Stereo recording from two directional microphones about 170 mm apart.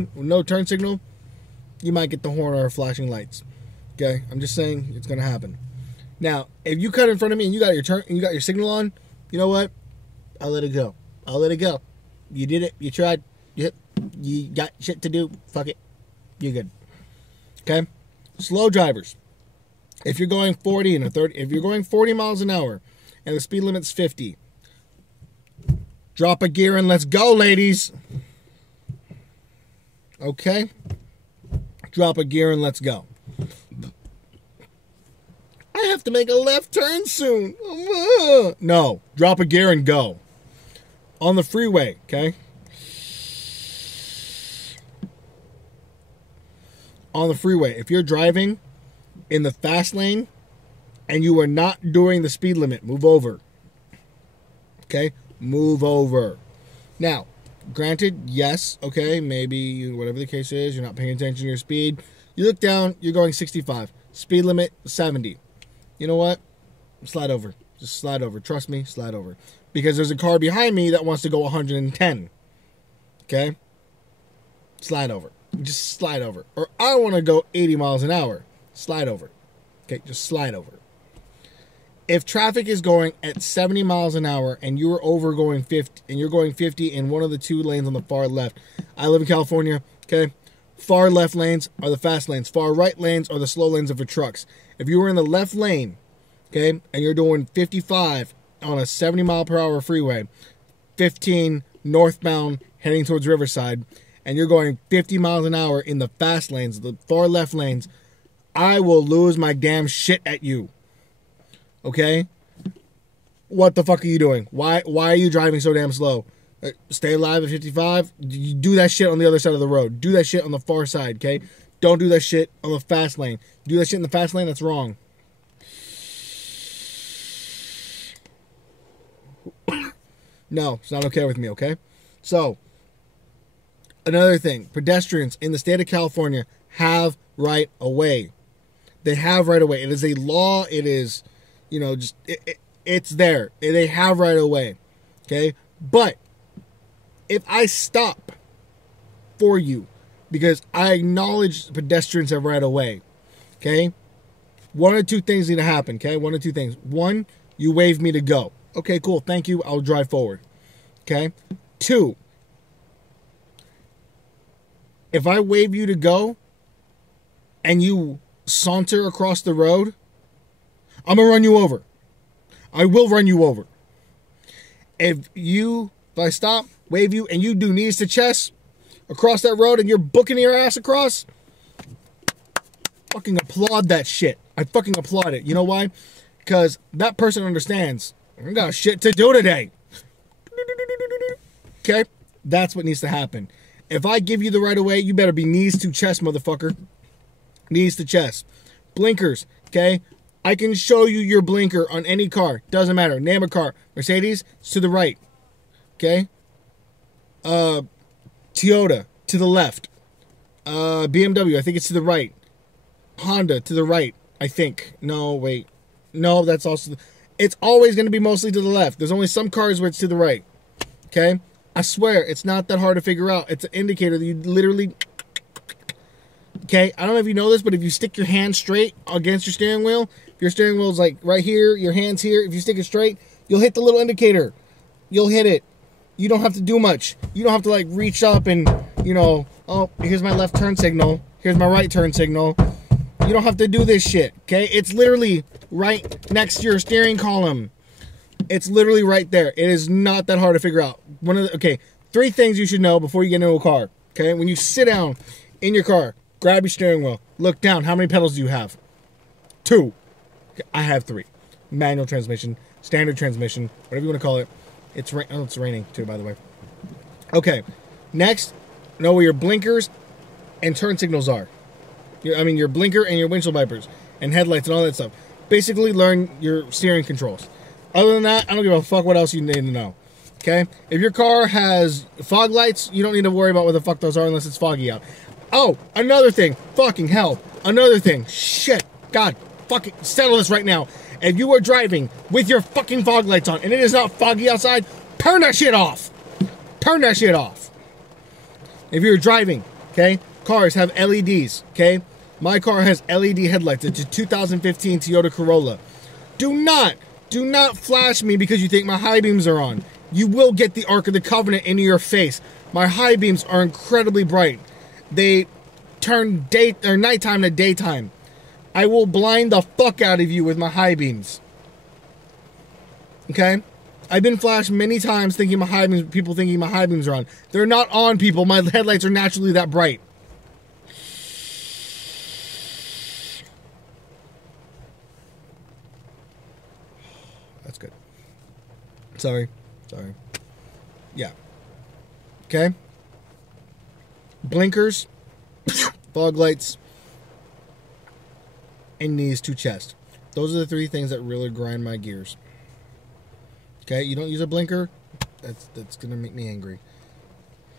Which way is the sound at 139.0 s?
15° left (ahead or behind).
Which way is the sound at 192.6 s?
15° left (ahead or behind).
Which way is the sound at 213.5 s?
10° left (ahead or behind).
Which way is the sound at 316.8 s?
10° left (ahead or behind).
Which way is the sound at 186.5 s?
10° left (ahead or behind).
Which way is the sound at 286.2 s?
10° left (ahead or behind).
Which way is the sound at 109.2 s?
15° left (ahead or behind).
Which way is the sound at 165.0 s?
10° left (ahead or behind).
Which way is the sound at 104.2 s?
15° left (ahead or behind).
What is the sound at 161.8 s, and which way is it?
Speech, 15° left (ahead or behind).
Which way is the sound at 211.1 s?
10° left (ahead or behind).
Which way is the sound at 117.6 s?
10° left (ahead or behind).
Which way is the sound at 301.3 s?
10° left (ahead or behind).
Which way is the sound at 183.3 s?
10° left (ahead or behind).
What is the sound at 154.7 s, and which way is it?
Speech, 15° left (ahead or behind).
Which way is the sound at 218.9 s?
10° left (ahead or behind).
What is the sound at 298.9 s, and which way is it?
Speech, 10° left (ahead or behind).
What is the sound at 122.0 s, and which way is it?
Speech, 15° left (ahead or behind).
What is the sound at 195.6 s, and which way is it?
Speech, 15° left (ahead or behind).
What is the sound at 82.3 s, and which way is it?
Speech, 10° left (ahead or behind).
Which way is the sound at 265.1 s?
50° left (ahead or behind).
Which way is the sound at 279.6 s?
15° left (ahead or behind).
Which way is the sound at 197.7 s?
10° left (ahead or behind).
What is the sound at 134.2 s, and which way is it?
Speech, 10° left (ahead or behind).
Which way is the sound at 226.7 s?
10° left (ahead or behind).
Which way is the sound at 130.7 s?
15° left (ahead or behind).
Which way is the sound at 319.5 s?
10° left (ahead or behind).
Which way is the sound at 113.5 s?
15° left (ahead or behind).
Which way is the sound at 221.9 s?
10° left (ahead or behind).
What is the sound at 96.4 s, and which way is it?
Speech, 10° left (ahead or behind).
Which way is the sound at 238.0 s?
15° left (ahead or behind).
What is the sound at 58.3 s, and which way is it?
Speech, 15° left (ahead or behind).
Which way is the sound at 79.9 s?
15° left (ahead or behind).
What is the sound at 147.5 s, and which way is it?
Speech, 15° left (ahead or behind).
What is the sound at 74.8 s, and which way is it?
Speech, 10° left (ahead or behind).